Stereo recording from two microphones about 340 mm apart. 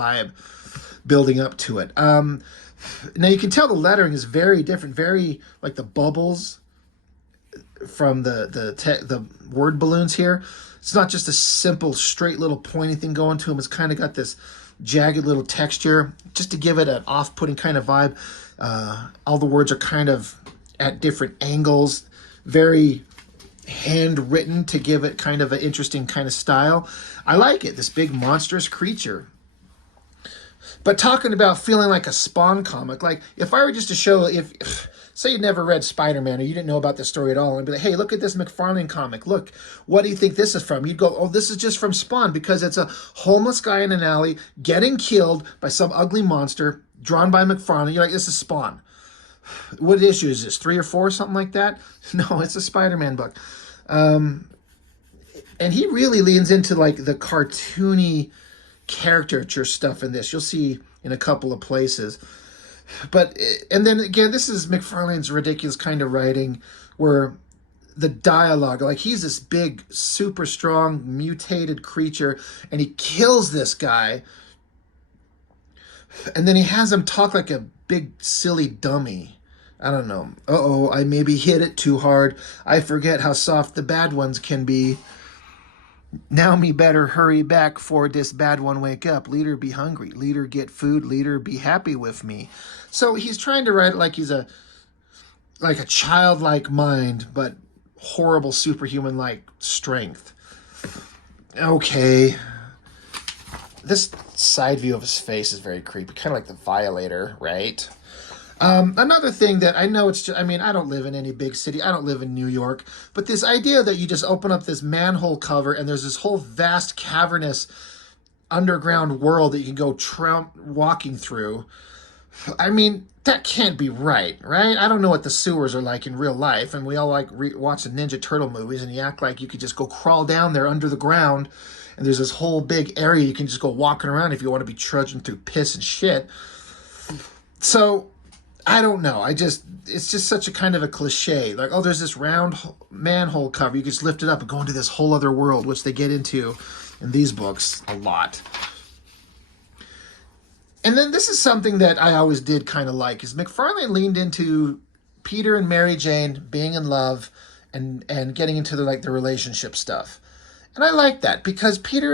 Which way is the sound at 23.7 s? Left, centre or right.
Left.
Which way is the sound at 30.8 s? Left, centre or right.
Centre.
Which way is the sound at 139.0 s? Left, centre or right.
Left.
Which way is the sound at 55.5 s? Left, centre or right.
Left.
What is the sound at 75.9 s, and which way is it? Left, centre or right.
Speech, left.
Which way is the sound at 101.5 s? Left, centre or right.
Left.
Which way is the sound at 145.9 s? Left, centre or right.
Left.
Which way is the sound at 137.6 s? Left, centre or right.
Centre.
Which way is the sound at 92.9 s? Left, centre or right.
Left.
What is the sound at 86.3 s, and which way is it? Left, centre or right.
Speech, left.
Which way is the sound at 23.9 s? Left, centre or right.
Left.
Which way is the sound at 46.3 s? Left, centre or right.
Left.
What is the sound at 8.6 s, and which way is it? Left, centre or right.
Speech, left.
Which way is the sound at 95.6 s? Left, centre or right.
Left.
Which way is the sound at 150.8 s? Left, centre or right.
Left.